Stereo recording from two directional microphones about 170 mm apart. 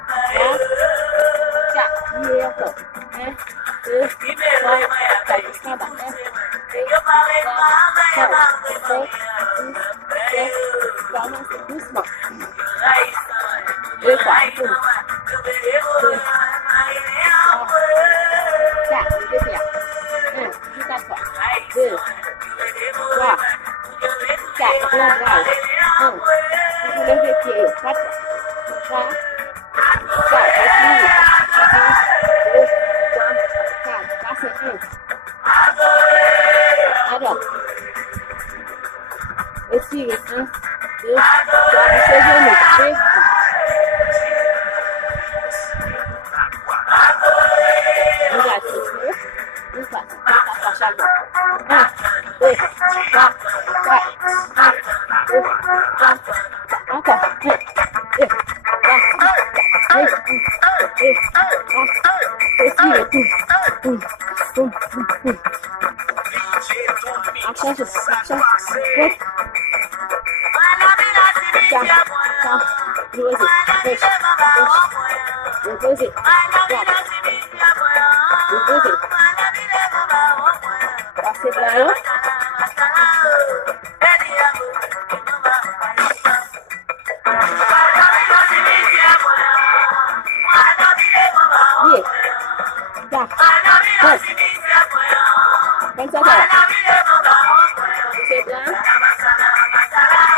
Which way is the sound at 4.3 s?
30° left (ahead or behind).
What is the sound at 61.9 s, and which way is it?
Speech, 35° left (ahead or behind).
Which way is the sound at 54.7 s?
30° left (ahead or behind).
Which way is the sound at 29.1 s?
30° left (ahead or behind).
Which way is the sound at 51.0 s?
30° left (ahead or behind).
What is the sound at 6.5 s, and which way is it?
Music, 30° left (ahead or behind).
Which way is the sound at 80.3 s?
30° left (ahead or behind).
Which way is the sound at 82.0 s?
30° left (ahead or behind).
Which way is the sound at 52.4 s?
30° left (ahead or behind).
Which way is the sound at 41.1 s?
30° left (ahead or behind).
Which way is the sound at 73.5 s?
35° left (ahead or behind).